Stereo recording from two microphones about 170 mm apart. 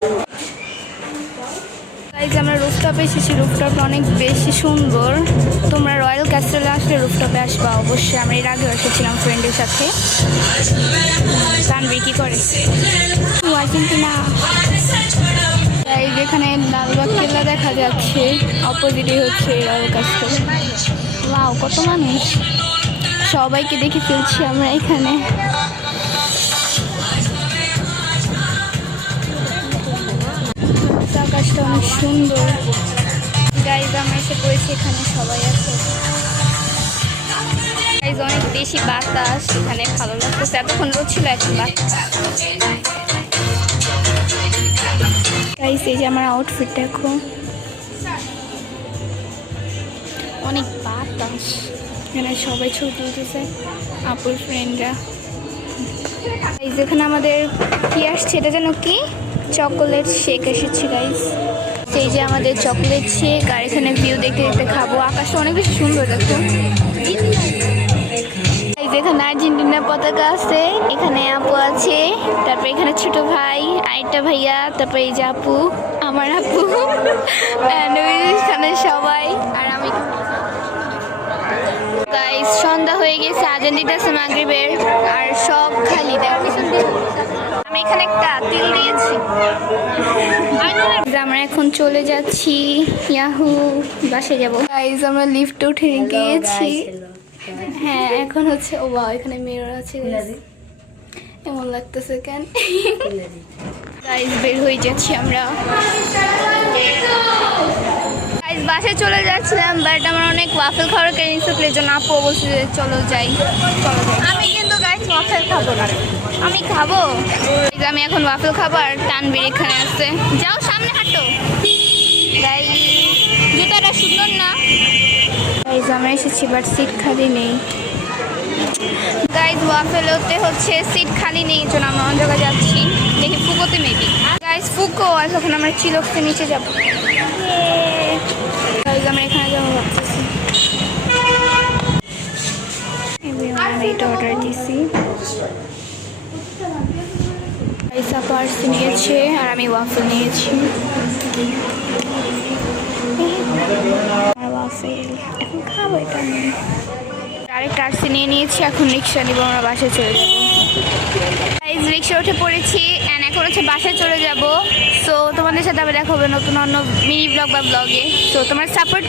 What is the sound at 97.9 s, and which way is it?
A woman's voice, 45° left (ahead or behind).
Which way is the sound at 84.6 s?
45° left (ahead or behind).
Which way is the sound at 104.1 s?
35° left (ahead or behind).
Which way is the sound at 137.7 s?
10° right (ahead or behind).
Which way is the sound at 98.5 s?
30° left (ahead or behind).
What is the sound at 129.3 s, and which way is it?
Speech, 5° left (ahead or behind).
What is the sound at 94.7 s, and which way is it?
Speech, 60° left (ahead or behind).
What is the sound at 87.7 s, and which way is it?
Speech, 15° right (ahead or behind).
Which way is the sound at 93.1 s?
25° left (ahead or behind).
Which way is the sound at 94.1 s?
45° left (ahead or behind).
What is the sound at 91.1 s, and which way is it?
A woman's voice, 40° left (ahead or behind).